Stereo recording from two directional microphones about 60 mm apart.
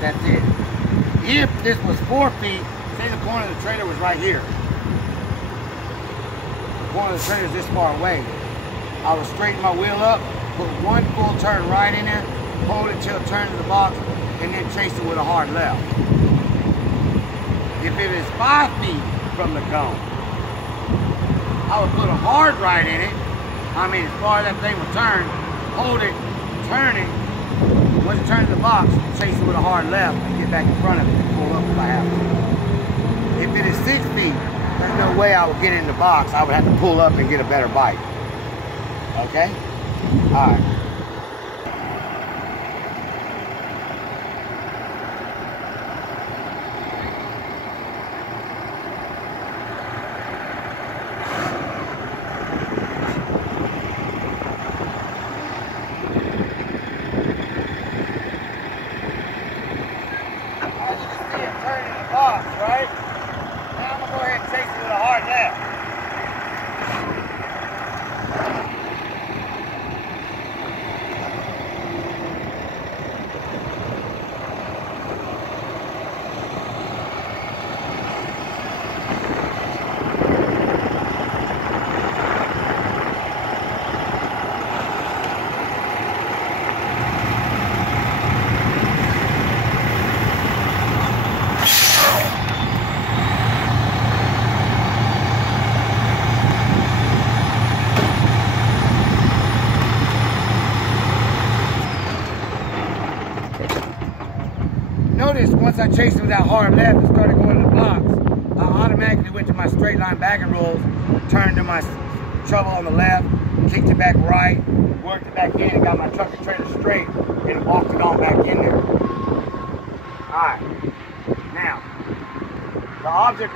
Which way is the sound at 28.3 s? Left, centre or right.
Left.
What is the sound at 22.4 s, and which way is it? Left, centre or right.
Speech, left.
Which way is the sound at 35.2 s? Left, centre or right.
Left.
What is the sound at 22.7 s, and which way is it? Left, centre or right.
Speech, left.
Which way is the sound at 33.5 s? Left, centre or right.
Left.